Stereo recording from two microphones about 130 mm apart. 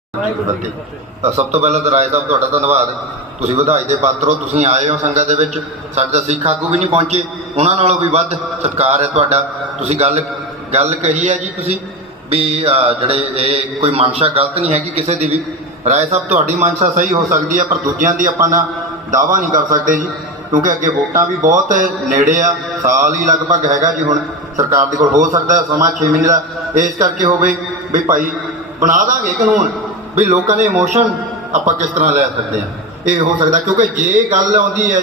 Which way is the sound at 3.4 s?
60° right (ahead or behind).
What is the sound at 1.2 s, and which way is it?
A man's voice, 55° right (ahead or behind).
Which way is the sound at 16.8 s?
75° right (ahead or behind).